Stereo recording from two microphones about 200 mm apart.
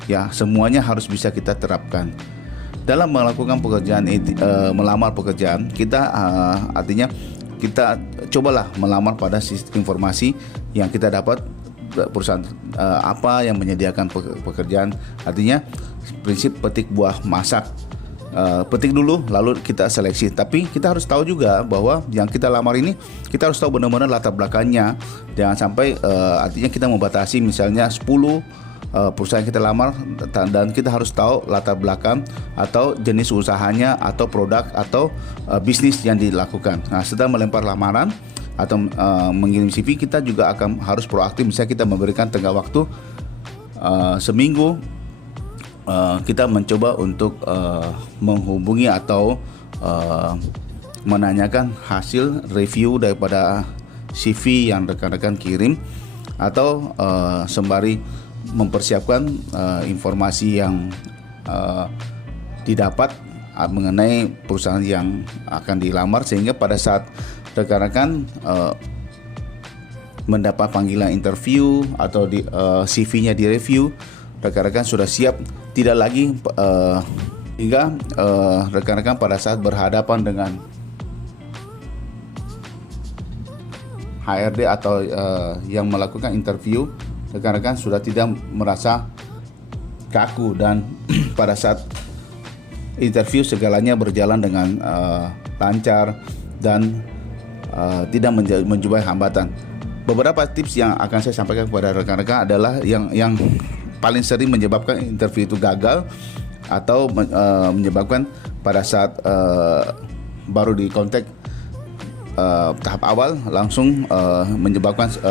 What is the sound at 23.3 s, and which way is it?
Speech, 45° left (ahead or behind).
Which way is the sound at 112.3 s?
30° left (ahead or behind).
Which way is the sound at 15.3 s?
60° left (ahead or behind).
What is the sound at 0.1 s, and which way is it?
Speech, 45° left (ahead or behind).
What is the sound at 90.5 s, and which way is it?
Speech, 40° left (ahead or behind).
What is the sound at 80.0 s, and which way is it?
Speech, 10° left (ahead or behind).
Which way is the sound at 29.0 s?
40° left (ahead or behind).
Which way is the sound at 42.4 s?
50° left (ahead or behind).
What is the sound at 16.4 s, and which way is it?
Speech, 40° left (ahead or behind).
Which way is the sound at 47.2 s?
65° left (ahead or behind).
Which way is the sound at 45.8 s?
35° left (ahead or behind).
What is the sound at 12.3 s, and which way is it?
Speech, 50° left (ahead or behind).